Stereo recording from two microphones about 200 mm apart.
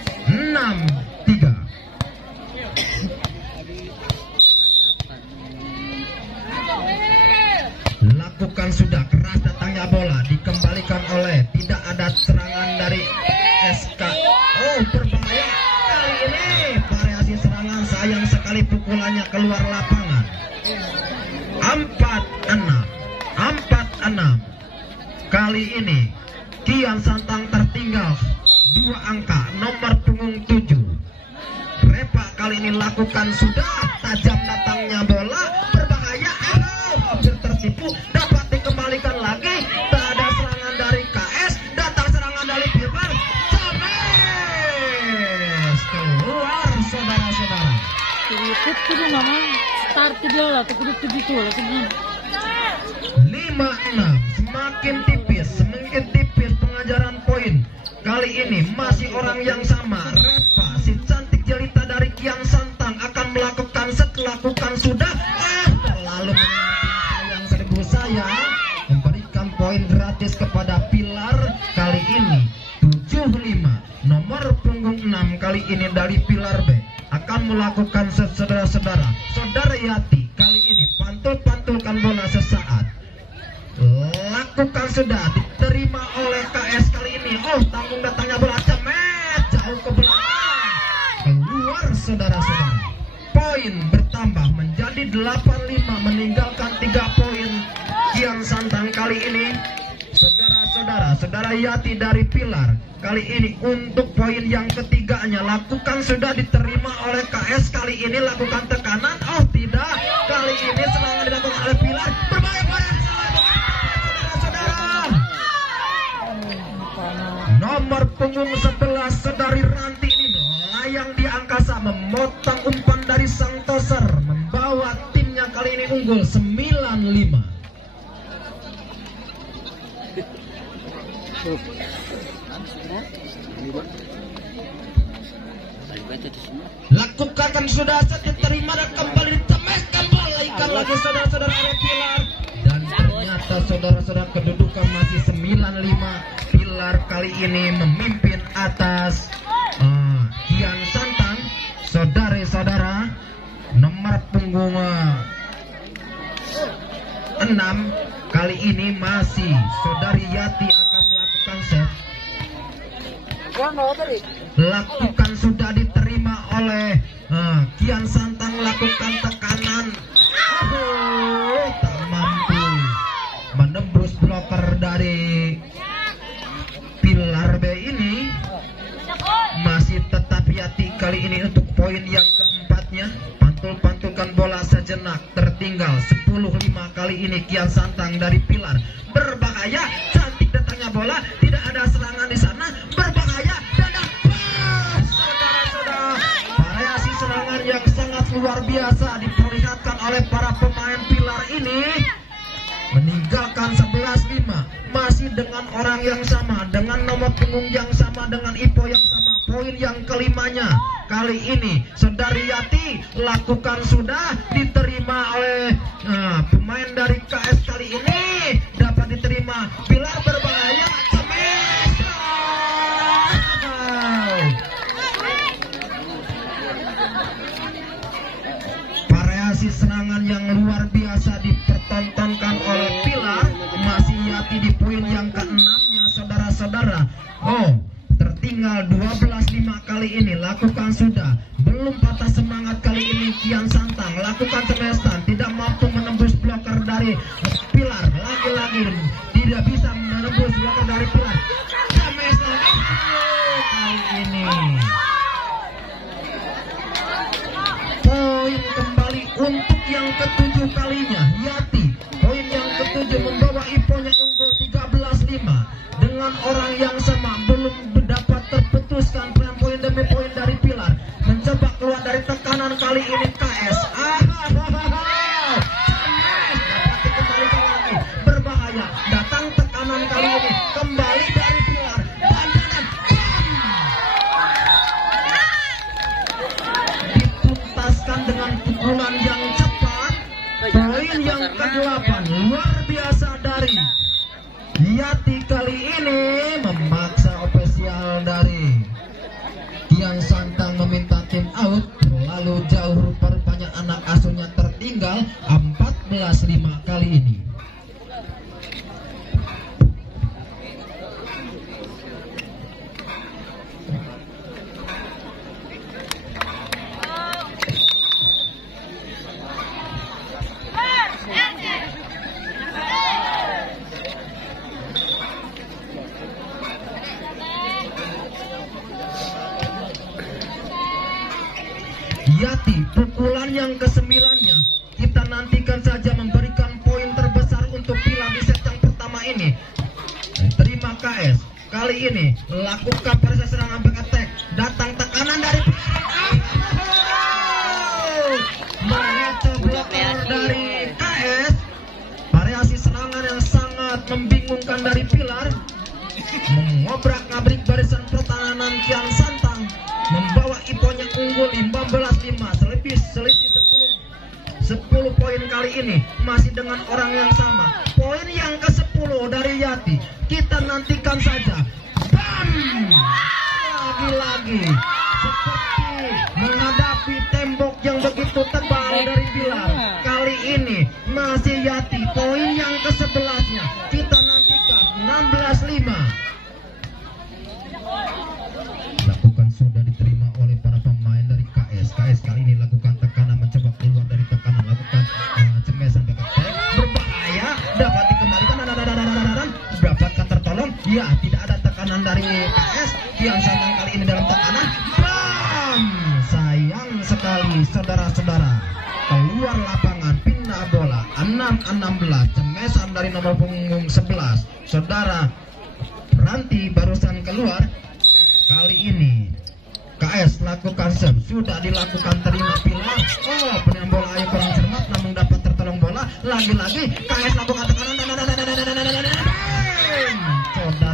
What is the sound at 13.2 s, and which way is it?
Crowd, 50° right (ahead or behind).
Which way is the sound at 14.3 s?
50° right (ahead or behind).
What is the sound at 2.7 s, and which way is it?
Music, 40° left (ahead or behind).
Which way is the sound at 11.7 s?
5° right (ahead or behind).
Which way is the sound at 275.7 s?
55° right (ahead or behind).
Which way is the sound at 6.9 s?
50° right (ahead or behind).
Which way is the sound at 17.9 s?
Centre (ahead or behind).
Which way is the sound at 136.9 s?
25° right (ahead or behind).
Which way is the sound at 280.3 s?
55° right (ahead or behind).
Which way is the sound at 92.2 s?
10° right (ahead or behind).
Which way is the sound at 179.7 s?
5° right (ahead or behind).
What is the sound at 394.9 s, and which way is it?
Music, 50° right (ahead or behind).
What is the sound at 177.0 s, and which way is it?
Music, 5° right (ahead or behind).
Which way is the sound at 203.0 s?
10° right (ahead or behind).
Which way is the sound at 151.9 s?
5° right (ahead or behind).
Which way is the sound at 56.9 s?
5° right (ahead or behind).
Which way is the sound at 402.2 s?
55° right (ahead or behind).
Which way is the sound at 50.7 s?
50° right (ahead or behind).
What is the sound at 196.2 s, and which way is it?
Run, centre (ahead or behind).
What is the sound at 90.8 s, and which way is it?
Music, 15° right (ahead or behind).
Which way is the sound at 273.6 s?
10° right (ahead or behind).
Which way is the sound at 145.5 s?
20° right (ahead or behind).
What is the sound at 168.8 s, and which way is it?
Speech, 10° left (ahead or behind).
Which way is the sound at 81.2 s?
Centre (ahead or behind).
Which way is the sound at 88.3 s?
5° right (ahead or behind).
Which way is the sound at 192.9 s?
5° right (ahead or behind).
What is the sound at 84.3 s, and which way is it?
Music, 5° right (ahead or behind).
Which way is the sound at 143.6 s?
25° right (ahead or behind).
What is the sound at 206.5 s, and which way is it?
Music, 10° right (ahead or behind).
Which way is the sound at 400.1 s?
5° right (ahead or behind).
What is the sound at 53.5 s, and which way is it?
A man's voice, 5° right (ahead or behind).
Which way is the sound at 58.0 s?
5° right (ahead or behind).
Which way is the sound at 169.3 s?
5° right (ahead or behind).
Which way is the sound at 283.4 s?
55° right (ahead or behind).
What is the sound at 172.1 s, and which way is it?
Music, centre (ahead or behind).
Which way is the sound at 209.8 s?
5° right (ahead or behind).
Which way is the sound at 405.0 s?
5° right (ahead or behind).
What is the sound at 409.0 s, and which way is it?
Speech, centre (ahead or behind).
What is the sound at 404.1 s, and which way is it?
Music, 50° right (ahead or behind).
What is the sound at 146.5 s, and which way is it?
Speech, 10° right (ahead or behind).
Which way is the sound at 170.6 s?
10° right (ahead or behind).